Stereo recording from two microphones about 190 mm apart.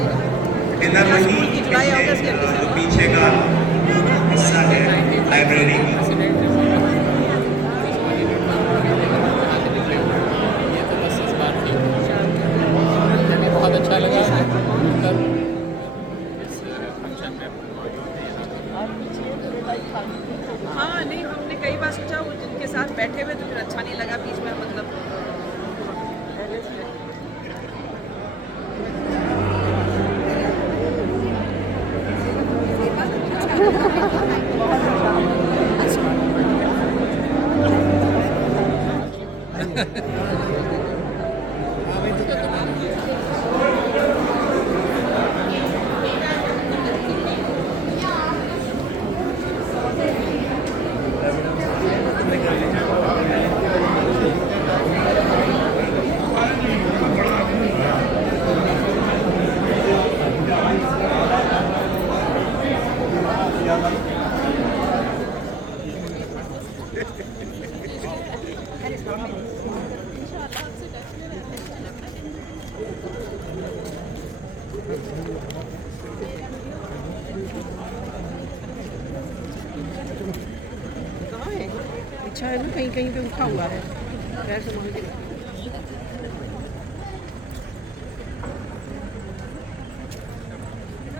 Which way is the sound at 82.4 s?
50° left (ahead or behind).